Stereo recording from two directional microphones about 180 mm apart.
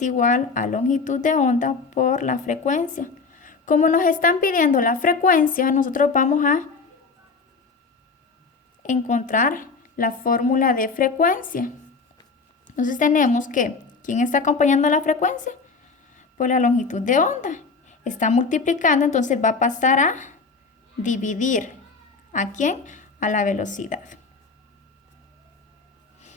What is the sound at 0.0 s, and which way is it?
A woman's voice, 45° left (ahead or behind).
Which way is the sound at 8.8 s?
45° left (ahead or behind).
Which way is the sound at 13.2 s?
45° left (ahead or behind).